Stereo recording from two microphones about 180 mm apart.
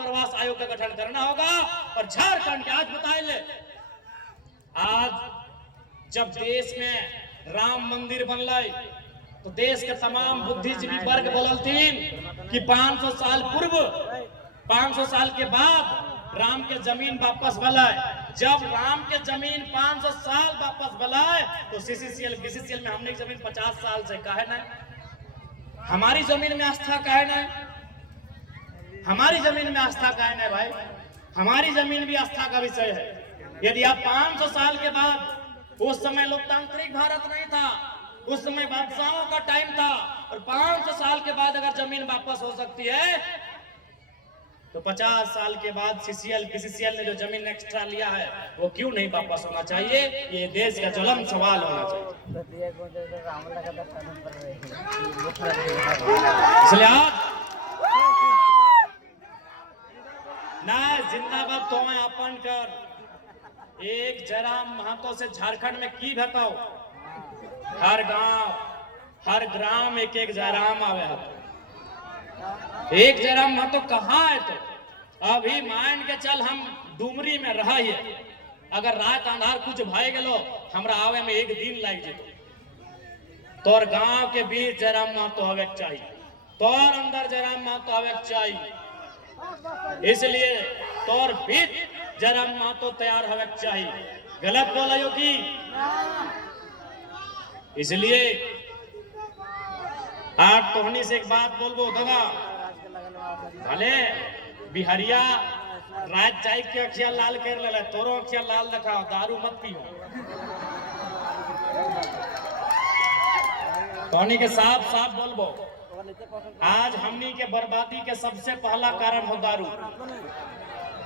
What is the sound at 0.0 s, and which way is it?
A man's voice, 50° left (ahead or behind).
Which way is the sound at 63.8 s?
45° left (ahead or behind).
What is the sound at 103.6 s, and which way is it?
A man's voice, 55° left (ahead or behind).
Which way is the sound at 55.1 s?
20° left (ahead or behind).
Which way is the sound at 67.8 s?
50° left (ahead or behind).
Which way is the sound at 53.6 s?
45° left (ahead or behind).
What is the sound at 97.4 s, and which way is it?
A man's voice, 50° left (ahead or behind).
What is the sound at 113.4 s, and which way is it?
A man's voice, 50° left (ahead or behind).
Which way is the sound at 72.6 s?
55° left (ahead or behind).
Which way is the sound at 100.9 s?
50° left (ahead or behind).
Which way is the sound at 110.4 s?
55° left (ahead or behind).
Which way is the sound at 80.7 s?
55° left (ahead or behind).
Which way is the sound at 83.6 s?
50° left (ahead or behind).